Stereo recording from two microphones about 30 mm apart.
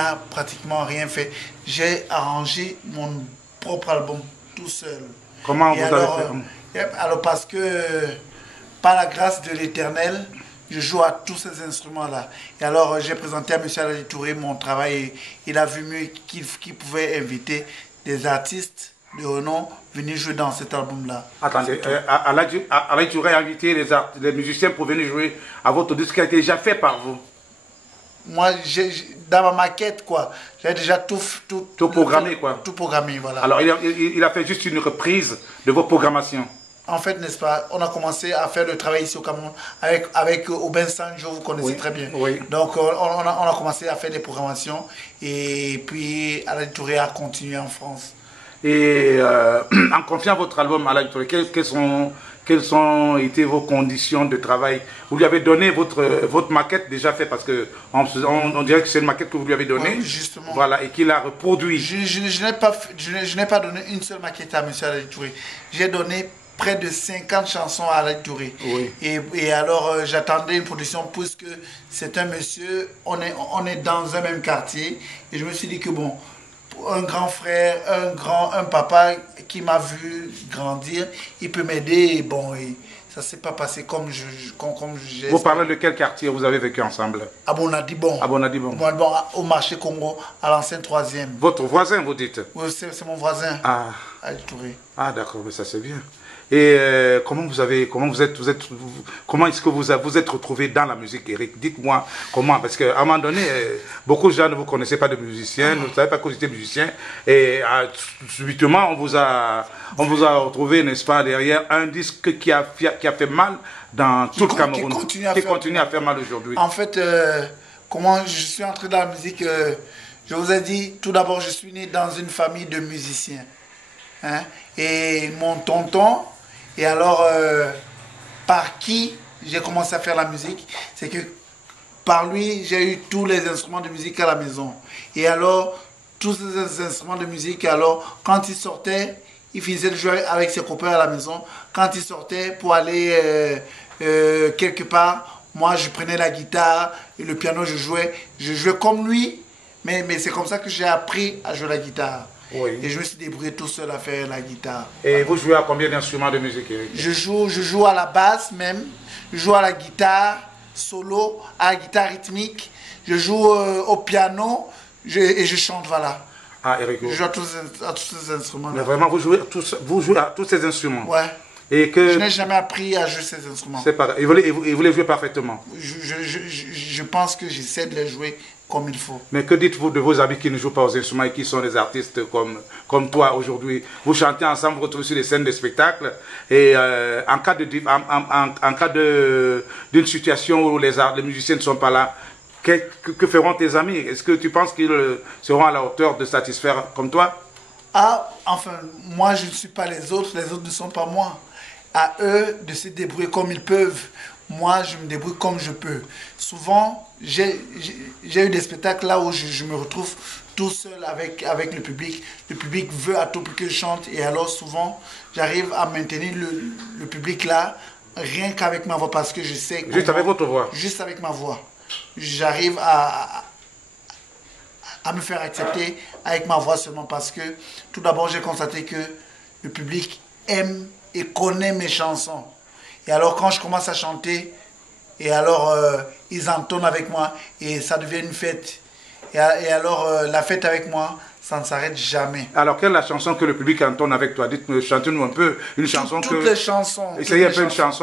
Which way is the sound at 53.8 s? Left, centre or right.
Left.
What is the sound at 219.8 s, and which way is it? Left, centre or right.
Speech, left.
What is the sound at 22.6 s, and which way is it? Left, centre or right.
A man's voice, left.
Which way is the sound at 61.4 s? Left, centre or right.
Left.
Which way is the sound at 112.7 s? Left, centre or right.
Centre.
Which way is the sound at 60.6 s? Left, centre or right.
Left.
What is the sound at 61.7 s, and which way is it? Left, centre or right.
A man's voice, centre.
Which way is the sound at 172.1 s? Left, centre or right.
Centre.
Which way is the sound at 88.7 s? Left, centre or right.
Centre.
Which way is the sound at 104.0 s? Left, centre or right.
Left.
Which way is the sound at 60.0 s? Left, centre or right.
Centre.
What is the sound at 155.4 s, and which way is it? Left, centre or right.
Speech, left.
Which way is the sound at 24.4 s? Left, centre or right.
Left.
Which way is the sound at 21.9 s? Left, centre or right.
Left.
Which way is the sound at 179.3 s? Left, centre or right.
Left.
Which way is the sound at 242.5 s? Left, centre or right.
Centre.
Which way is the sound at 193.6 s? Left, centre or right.
Left.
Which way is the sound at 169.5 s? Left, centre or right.
Centre.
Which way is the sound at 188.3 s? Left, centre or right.
Left.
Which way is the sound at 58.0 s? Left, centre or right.
Left.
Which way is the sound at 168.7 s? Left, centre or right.
Centre.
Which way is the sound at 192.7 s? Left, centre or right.
Left.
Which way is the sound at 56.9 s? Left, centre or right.
Left.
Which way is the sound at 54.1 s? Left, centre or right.
Left.